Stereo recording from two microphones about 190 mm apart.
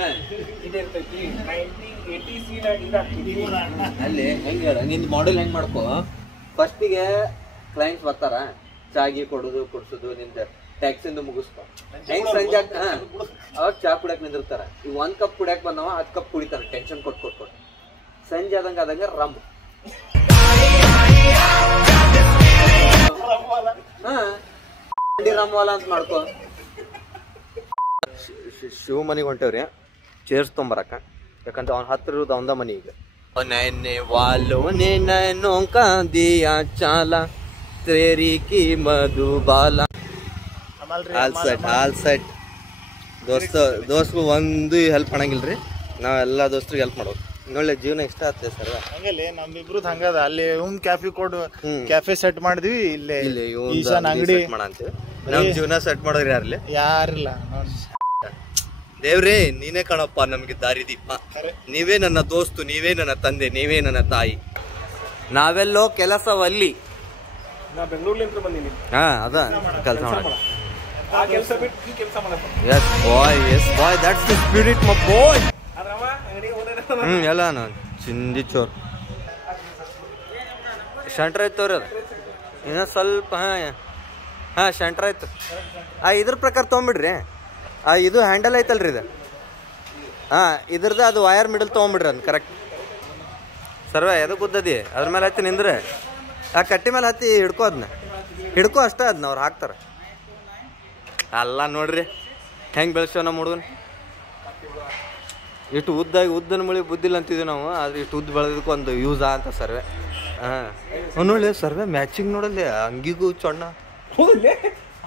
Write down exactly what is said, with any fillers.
ಅಲ್ಲಿ ಹೆಂಗೆ ಹೇಳ ನಿಂದು ಮಾಡೆಲ್ ಹೆಂಗ್ ಮಾಡ್ಕೋ ಫಸ್ಟಿಗೆ ಕ್ಲೈಂಟ್ಸ್ ಬರ್ತಾರ ಚಾಗಿ ಕೊಡೋದು ಕೊಡ್ಸೋದು ನಿಂದ ಟ್ಯಾಕ್ಸಿಂದ ಮುಗಿಸ್ಕೊ ಹೆಂಗ್ ಸಂಜೆ ಅವಾಗ ಚಾ ಕುಡಿಯಕ್ ನಿಂದಿರ್ತಾರ ಈಗ ಒಂದ್ ಕಪ್ ಕುಡಿಯಕ್ ಬಂದವ ಹತ್ತು ಕಪ್ ಕುಡಿತಾರ ಟೆನ್ಷನ್ ಕೊಟ್ಟು ಕೊಟ್ಟು ಕೊಟ್ಟು ಸಂಜೆ ಆದಂಗ ಆದಂಗ ರಮ್ ಹಾ ರಮ್ವಾಲ ಅಂತ ಮಾಡ್ಕೊ ಶಿವ ಮನಿಗೆ ಹೊಂಟೇವ್ರಿ ಚೇರ್ಸ್ ತೊಂಬರಕ್ಕ ಯಾಕಂದ್ರೆ ಅವ್ನ ಹತ್ರ ಇರೋದು ಅವಂದ ಮನಿ ಈಗ ನೈನೆ ವಾಲೋ ನೆ ನೈನೋ ಕಾ ದಿಯಾ ಚಾಲ ತೇರಿ ಕಿ Madhubala all set all set ದೋಸ್ತ ದೋಸ್ತರು ಒಂದು ಹೆಲ್ಪ್ ಮಾಡಂಗಿಲ್ರಿ ನಾವೆಲ್ಲ ದೋಸ್ತರಿಗೆ ಹೆಲ್ಪ್ ಮಾಡೋದು ಒಳ್ಳೆ ಜೀವನ ಇಷ್ಟ ಆಗ್ತದೆ ಸರ್ ಹಂಗಲ್ಲಿ ನಮ್ಮಿಬ್ರದ್ದು ಹಂಗದ ಅಲ್ಲಿ ಹೋಮ್ ಕ್ಯಾಫೆ ಕೊಡು ಕ್ಯಾಫೆ ಸೆಟ್ ಮಾಡಿದ್ವಿ ಇಲ್ಲೇ ಈಶಾನ್ ಅಂಗಡಿ ಮಾಡಂತೀವಿ ನಮ್ ಜೀವನ ಸೆಟ್ ಮಾಡೋರು ಯಾರಿಲ್ಲ ಯಾರಿಲ್ಲ ದೇವ್ರೇ ನೀನೇ ಕಣಪ್ಪ ನಮ್ಗೆ ದಾರಿ ದೀಪ ನೀವೇ ನನ್ನ ದೋಸ್ತು ನೀವೇ ನನ್ನ ತಂದೆ ನೀವೇ ನನ್ನ ತಾಯಿ ನಾವೆಲ್ಲೋ ಕೆಲಸವಲ್ಲಿ ನಾ ಬೆಂಗಳೂರಿನಿಂದ ಬಂದೀನಿ ಹಾ ಅದ ಕೆಲಸ ಮಾಡಕ್ಕೆ ಆ ಕೆಲಸ ಬಿಟ್ಟು ಈ ಕೆಲಸ ಮಾಡಕ್ಕೆ yes boy yes boy that's the spirit my boy ಅದರವ ಅಂಗಡಿ ಹೋದರೆ ಹ್ಮ್ ಎಲ್ಲ ನಾನು ಚಿಂದಿ ಚೋರ್ ಶಂಟ್ರ ಐತೆ ತೋರಿ ಅದು ಇನ್ನ ಸ್ವಲ್ಪ ಹಾ ಹಾ ಶಂಟ್ರ ಆಯ್ತು ಆ ಇದ್ರ ಪ್ರಕಾರ ತೊಗೊಂಬಿಡ್ರಿ ಆ ಇದು ಹ್ಯಾಂಡಲ್ ಐತಲ್ರಿ ಇದು ಹಾ ಇದ್ರದ್ದು ಅದು ವಯರ್ ಮಿಡಲ್ ತೊಗೊಂಬಿಡ್ರಿ ಅದು ಕರೆಕ್ಟ್ ಸರ್ವ ಎದಕ್ಕೆ ಉದ್ದದಿ ಅದ್ರ ಮೇಲೆ ಹತ್ತಿ ನಿಂದ್ರೆ ಆ ಕಟ್ಟಿ ಮೇಲೆ ಹತ್ತಿ ಹಿಡ್ಕೋ ಅದನ್ನ ಹಿಡ್ಕೋ ಅಷ್ಟೇ ಅದನ್ನ ಅವ್ರು ಹಾಕ್ತಾರೆ ಅಲ್ಲ ನೋಡ್ರಿ ಹೆಂಗೆ ಬೆಳೆಸೋ ನಮ್ಮ ಹುಡುಗನ ಇಷ್ಟು ಉದ್ದಾಗಿ ಉದ್ದನ ಮಳಿ ಬುದ್ದಿಲ್ಲ ಅಂತಿದ್ವಿ ನಾವು ಆದ್ರೆ ಇಷ್ಟು ಉದ್ದ ಬೆಳೆದಕ್ಕೆ ಒಂದು ಯೂಸ್ ಅಂತ ಸರ್ವೆ ಹಾಂ ನೋಡಿ ಸರ್ವೆ ಮ್ಯಾಚಿಂಗ್ ನೋಡಲ್ಲಿ ಅಂಗಿಗೂ ಚೊಣ್ಣ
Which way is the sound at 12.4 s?
10° left (ahead or behind).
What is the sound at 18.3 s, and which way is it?
Speech, 10° left (ahead or behind).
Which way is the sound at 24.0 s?
15° left (ahead or behind).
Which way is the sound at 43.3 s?
5° left (ahead or behind).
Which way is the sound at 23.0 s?
5° right (ahead or behind).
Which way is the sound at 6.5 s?
10° left (ahead or behind).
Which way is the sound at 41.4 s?
5° left (ahead or behind).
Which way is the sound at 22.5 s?
Centre (ahead or behind).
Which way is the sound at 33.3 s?
Centre (ahead or behind).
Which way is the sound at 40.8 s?
15° right (ahead or behind).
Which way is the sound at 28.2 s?
10° left (ahead or behind).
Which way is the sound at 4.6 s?
30° left (ahead or behind).